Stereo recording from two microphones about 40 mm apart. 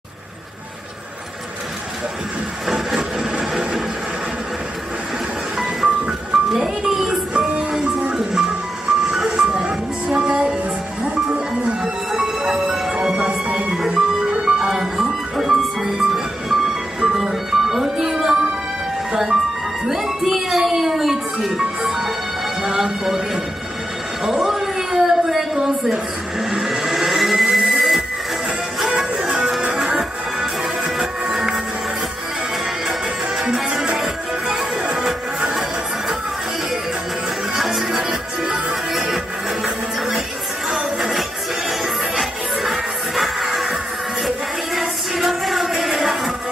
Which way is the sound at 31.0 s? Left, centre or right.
Centre.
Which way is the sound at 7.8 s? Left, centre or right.
Right.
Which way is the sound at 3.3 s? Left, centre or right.
Right.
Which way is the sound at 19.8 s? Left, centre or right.
Centre.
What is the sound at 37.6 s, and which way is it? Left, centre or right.
Music, centre.